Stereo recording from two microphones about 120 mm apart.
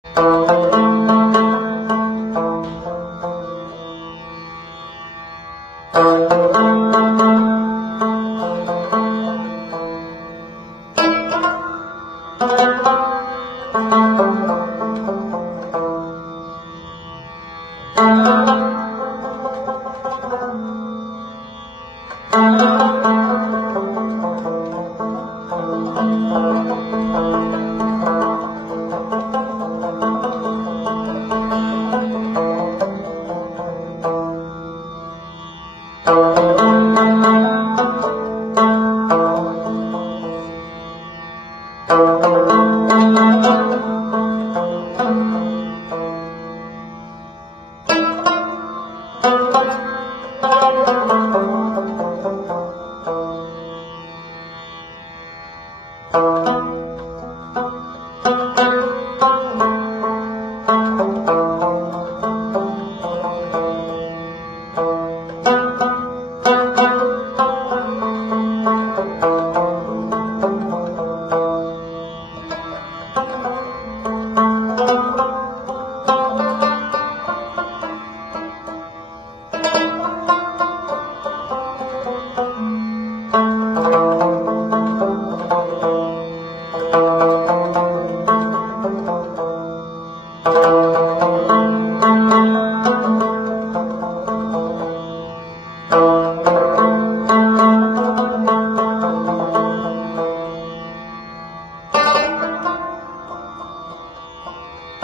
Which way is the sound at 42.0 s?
50° right (ahead or behind).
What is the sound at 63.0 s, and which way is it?
Sitar, 45° right (ahead or behind).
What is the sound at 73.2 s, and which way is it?
Music, 40° right (ahead or behind).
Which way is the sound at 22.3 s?
40° right (ahead or behind).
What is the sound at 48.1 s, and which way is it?
Music, 40° right (ahead or behind).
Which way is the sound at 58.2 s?
40° right (ahead or behind).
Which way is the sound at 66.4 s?
40° right (ahead or behind).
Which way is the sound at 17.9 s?
40° right (ahead or behind).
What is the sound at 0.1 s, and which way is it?
Banjo, 40° right (ahead or behind).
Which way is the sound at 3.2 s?
45° right (ahead or behind).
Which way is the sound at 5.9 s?
40° right (ahead or behind).